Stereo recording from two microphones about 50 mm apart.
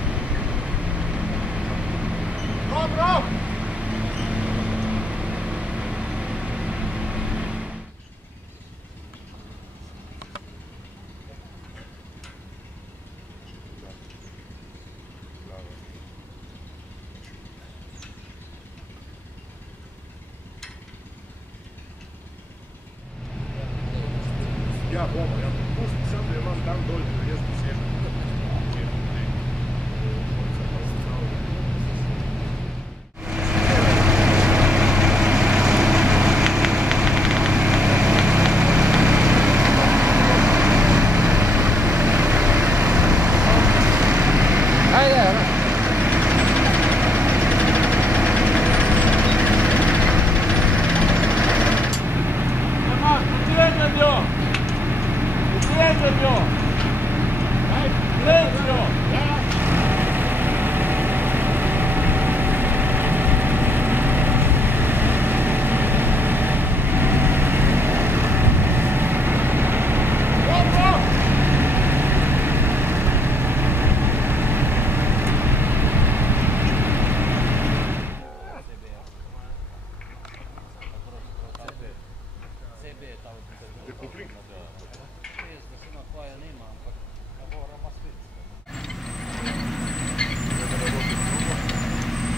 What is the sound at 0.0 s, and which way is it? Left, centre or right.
Vehicle, right.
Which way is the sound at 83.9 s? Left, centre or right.
Centre.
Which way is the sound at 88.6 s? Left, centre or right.
Centre.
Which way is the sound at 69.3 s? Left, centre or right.
Right.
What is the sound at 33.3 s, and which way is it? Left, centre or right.
Vehicle, centre.